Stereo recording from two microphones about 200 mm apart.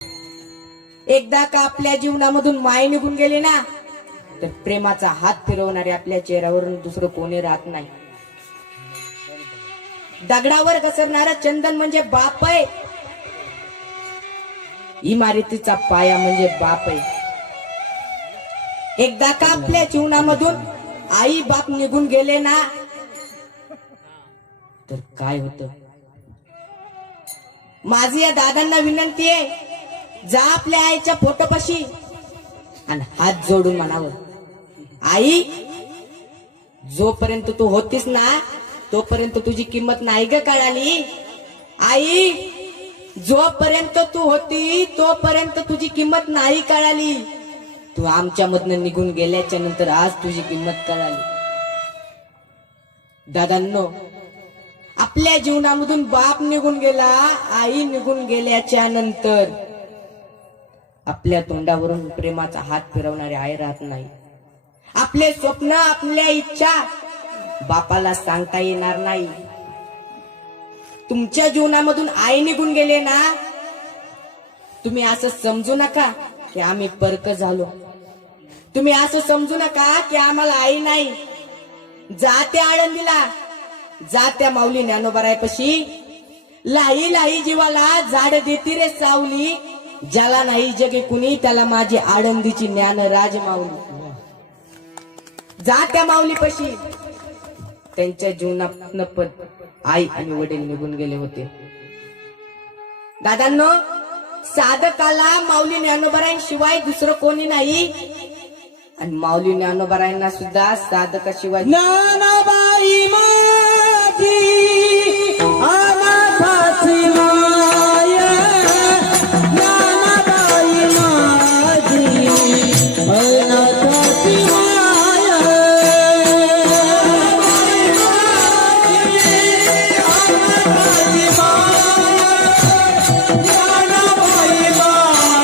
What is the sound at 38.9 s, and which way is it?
A man's voice, 35° left (ahead or behind).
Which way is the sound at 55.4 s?
25° right (ahead or behind).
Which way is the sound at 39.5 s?
30° right (ahead or behind).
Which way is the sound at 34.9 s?
35° left (ahead or behind).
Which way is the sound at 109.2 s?
25° right (ahead or behind).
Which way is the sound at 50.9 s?
30° right (ahead or behind).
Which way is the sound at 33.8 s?
35° right (ahead or behind).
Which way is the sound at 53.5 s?
30° right (ahead or behind).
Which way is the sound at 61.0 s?
35° left (ahead or behind).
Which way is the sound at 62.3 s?
35° right (ahead or behind).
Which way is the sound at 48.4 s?
30° right (ahead or behind).